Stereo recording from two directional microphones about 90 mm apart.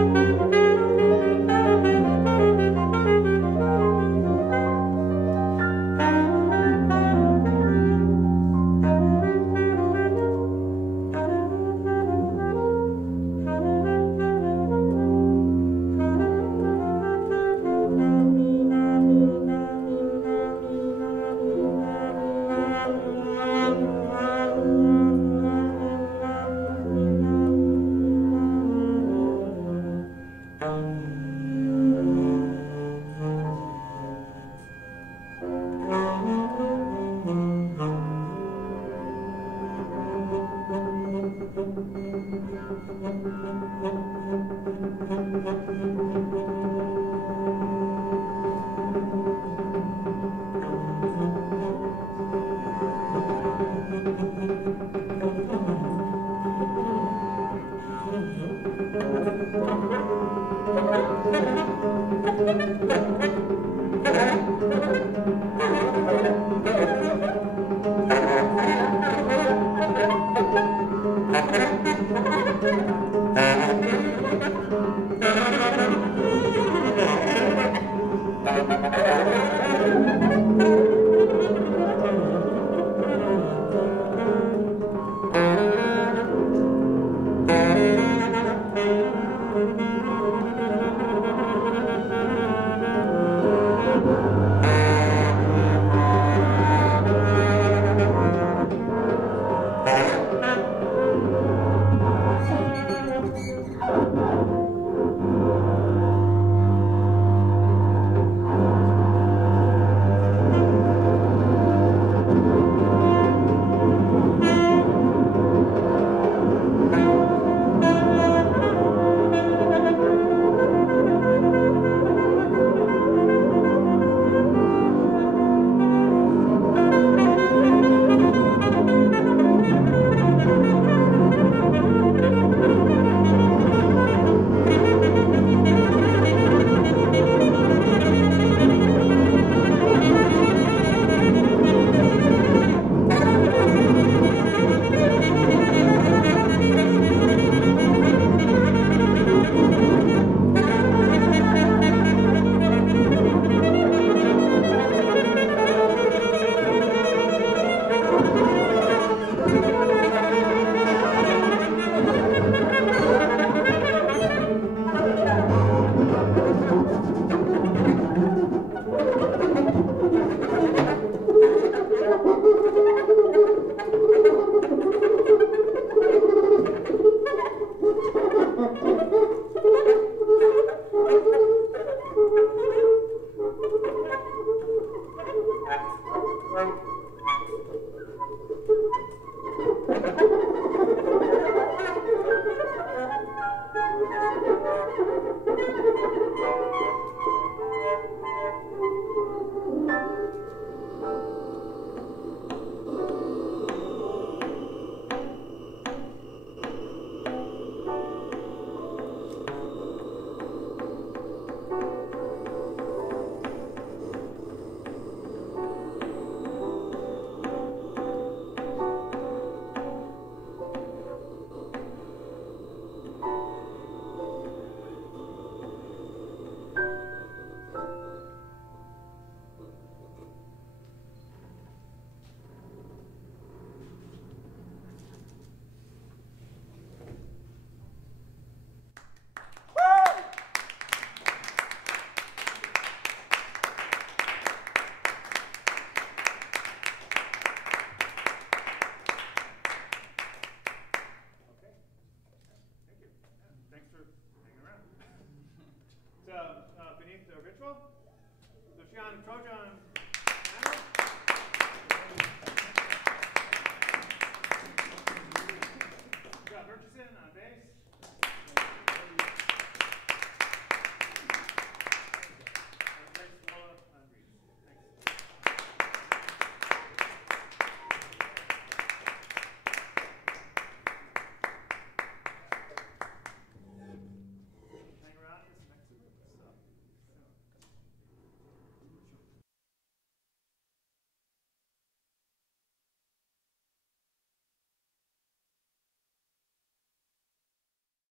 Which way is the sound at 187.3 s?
20° left (ahead or behind).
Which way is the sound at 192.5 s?
20° left (ahead or behind).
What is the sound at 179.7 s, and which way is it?
Wind instrument, 20° left (ahead or behind).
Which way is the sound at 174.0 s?
20° left (ahead or behind).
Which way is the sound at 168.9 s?
20° left (ahead or behind).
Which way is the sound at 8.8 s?
25° left (ahead or behind).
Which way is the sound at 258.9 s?
20° left (ahead or behind).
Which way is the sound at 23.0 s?
25° left (ahead or behind).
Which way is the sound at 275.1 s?
10° right (ahead or behind).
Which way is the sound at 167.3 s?
20° left (ahead or behind).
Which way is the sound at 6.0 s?
20° left (ahead or behind).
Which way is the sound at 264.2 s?
5° right (ahead or behind).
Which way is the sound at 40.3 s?
25° left (ahead or behind).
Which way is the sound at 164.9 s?
20° left (ahead or behind).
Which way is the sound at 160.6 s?
20° left (ahead or behind).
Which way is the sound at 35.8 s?
25° left (ahead or behind).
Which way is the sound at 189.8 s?
20° left (ahead or behind).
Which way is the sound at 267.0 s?
20° left (ahead or behind).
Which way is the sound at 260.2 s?
5° right (ahead or behind).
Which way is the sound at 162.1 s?
20° left (ahead or behind).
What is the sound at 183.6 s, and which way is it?
Music, 20° left (ahead or behind).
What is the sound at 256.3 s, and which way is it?
A man's voice, 15° left (ahead or behind).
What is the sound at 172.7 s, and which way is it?
Music, 20° left (ahead or behind).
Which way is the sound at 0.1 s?
20° left (ahead or behind).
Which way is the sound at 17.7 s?
25° left (ahead or behind).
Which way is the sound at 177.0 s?
10° right (ahead or behind).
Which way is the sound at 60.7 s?
25° left (ahead or behind).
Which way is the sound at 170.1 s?
20° left (ahead or behind).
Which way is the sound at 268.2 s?
5° right (ahead or behind).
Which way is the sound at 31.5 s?
25° left (ahead or behind).